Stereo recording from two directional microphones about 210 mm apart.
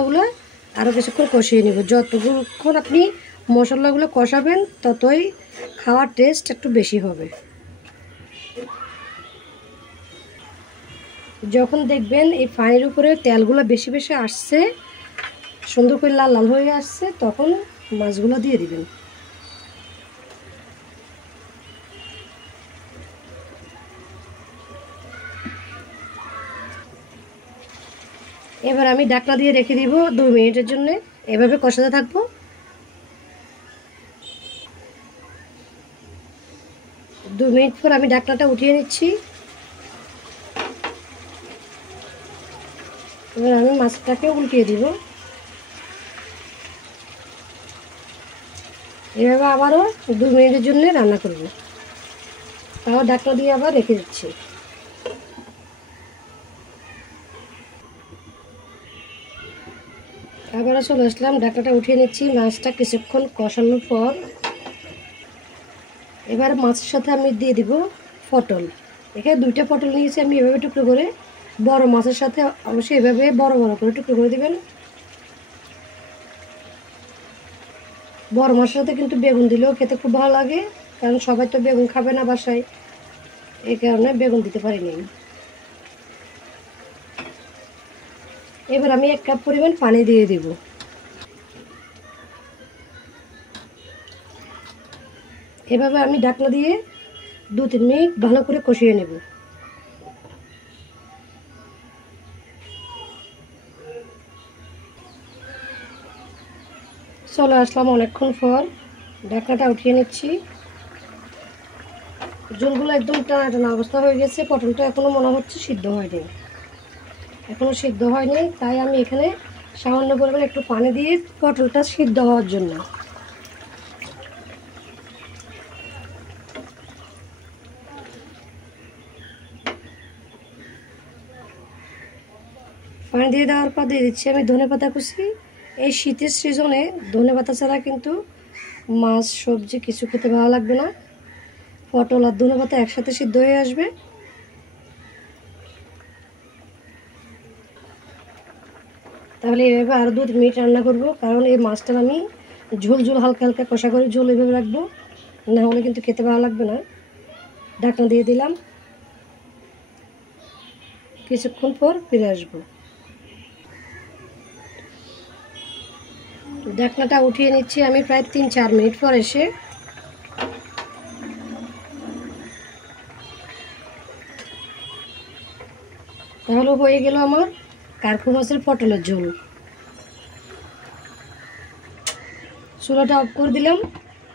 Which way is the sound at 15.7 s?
50° left (ahead or behind).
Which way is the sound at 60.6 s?
45° left (ahead or behind).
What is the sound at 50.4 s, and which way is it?
Speech, 45° left (ahead or behind).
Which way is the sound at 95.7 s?
40° left (ahead or behind).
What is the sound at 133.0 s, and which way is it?
A woman's voice, 45° left (ahead or behind).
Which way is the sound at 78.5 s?
35° left (ahead or behind).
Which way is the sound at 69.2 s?
40° left (ahead or behind).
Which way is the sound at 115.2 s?
25° left (ahead or behind).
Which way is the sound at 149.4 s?
30° left (ahead or behind).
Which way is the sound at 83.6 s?
35° left (ahead or behind).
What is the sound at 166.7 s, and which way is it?
Speech, 50° left (ahead or behind).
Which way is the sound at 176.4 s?
35° left (ahead or behind).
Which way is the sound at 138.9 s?
40° left (ahead or behind).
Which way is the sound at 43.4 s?
40° left (ahead or behind).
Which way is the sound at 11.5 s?
45° left (ahead or behind).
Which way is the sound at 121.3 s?
40° left (ahead or behind).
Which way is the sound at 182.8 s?
40° left (ahead or behind).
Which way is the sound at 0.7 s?
45° left (ahead or behind).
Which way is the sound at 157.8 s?
40° left (ahead or behind).